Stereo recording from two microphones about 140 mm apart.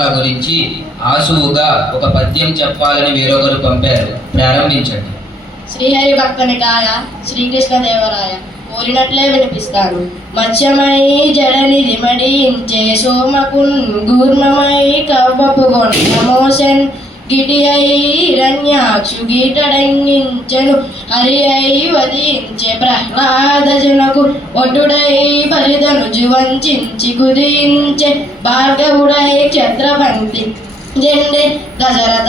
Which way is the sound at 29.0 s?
45° left (ahead or behind).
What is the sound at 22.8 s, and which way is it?
A woman's voice, 45° left (ahead or behind).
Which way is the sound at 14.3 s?
45° left (ahead or behind).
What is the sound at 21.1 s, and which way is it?
A woman's voice, 45° left (ahead or behind).